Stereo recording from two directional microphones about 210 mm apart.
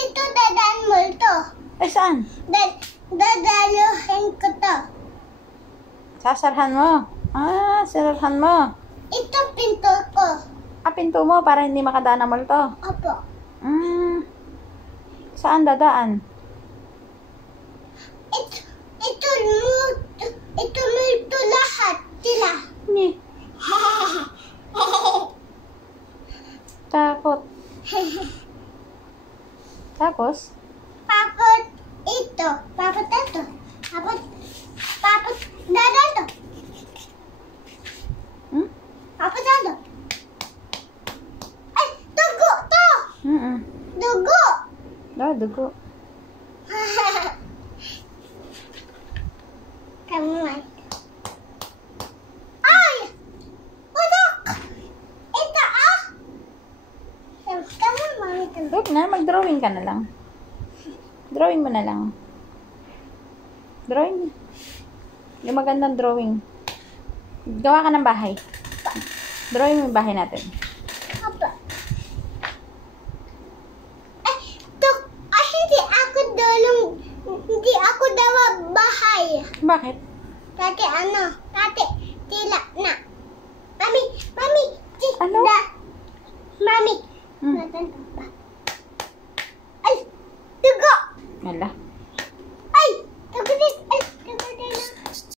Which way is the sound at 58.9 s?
10° right (ahead or behind).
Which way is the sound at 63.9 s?
10° right (ahead or behind).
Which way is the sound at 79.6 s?
10° right (ahead or behind).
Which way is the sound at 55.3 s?
25° right (ahead or behind).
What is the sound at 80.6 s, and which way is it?
Child singing, 25° right (ahead or behind).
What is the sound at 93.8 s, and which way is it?
Hands, 5° left (ahead or behind).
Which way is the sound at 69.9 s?
5° right (ahead or behind).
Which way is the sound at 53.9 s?
25° right (ahead or behind).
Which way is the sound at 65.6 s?
10° right (ahead or behind).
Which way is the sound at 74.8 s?
30° right (ahead or behind).